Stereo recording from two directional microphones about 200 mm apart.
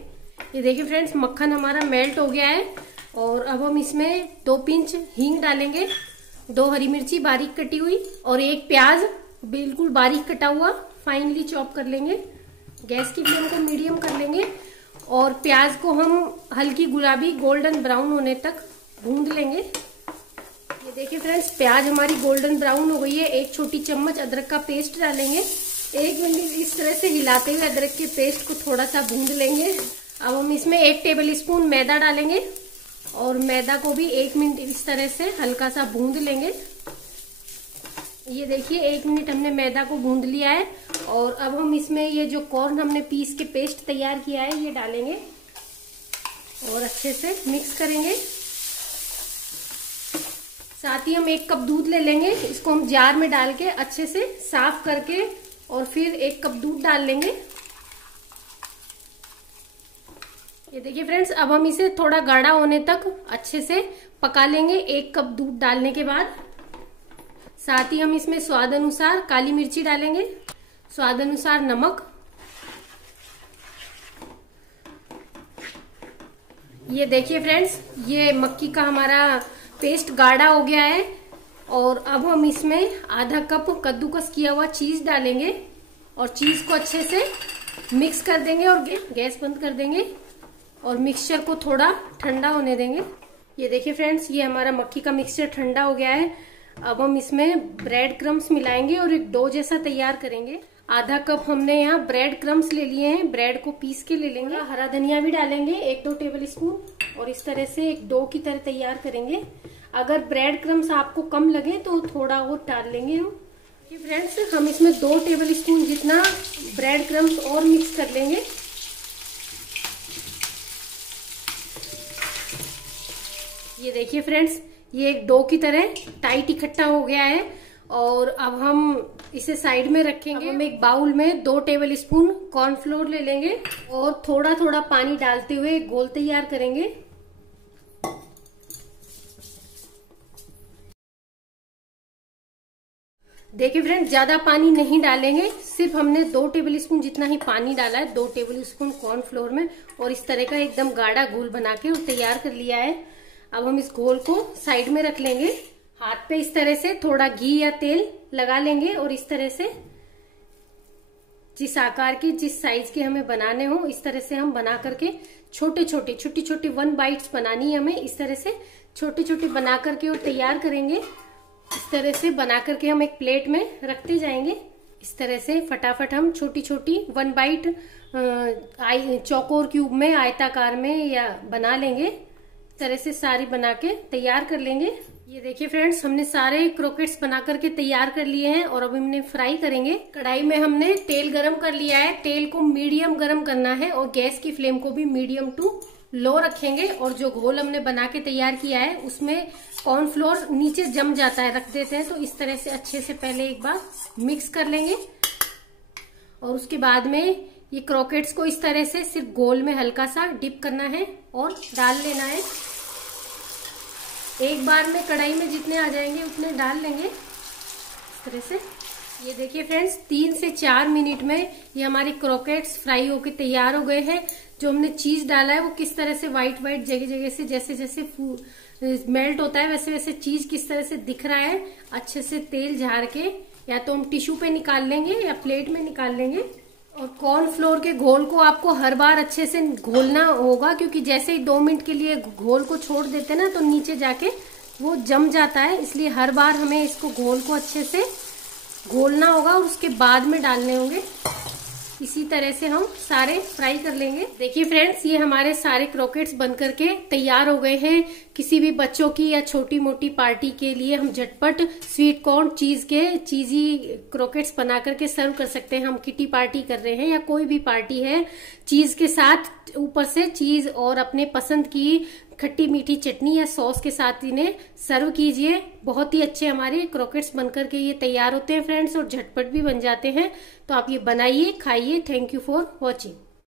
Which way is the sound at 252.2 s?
55° right (ahead or behind).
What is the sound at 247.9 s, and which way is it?
A woman's voice, 55° right (ahead or behind).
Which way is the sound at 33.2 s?
55° right (ahead or behind).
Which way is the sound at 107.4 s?
35° right (ahead or behind).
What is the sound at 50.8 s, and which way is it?
A woman's voice, 50° right (ahead or behind).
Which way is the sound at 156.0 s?
30° right (ahead or behind).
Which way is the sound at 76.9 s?
55° right (ahead or behind).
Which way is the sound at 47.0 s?
45° right (ahead or behind).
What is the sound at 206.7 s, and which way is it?
A woman's voice, 50° right (ahead or behind).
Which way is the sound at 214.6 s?
55° right (ahead or behind).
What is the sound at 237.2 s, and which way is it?
Frying, 55° right (ahead or behind).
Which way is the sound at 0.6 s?
55° right (ahead or behind).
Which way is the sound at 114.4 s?
50° right (ahead or behind).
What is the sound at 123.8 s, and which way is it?
A woman's voice, 50° right (ahead or behind).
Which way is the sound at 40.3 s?
55° right (ahead or behind).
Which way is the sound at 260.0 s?
55° right (ahead or behind).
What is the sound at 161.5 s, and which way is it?
A woman's voice, 50° right (ahead or behind).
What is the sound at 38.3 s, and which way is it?
Speech, 50° right (ahead or behind).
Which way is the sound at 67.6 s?
50° right (ahead or behind).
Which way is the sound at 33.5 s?
55° right (ahead or behind).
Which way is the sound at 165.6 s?
45° right (ahead or behind).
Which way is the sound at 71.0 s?
50° right (ahead or behind).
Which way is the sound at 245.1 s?
55° right (ahead or behind).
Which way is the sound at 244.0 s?
55° right (ahead or behind).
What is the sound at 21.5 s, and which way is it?
A woman's voice, 50° right (ahead or behind).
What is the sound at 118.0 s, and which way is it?
A woman's voice, 45° right (ahead or behind).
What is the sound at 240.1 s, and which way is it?
A woman's voice, 55° right (ahead or behind).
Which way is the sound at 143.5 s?
55° right (ahead or behind).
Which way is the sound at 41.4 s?
45° right (ahead or behind).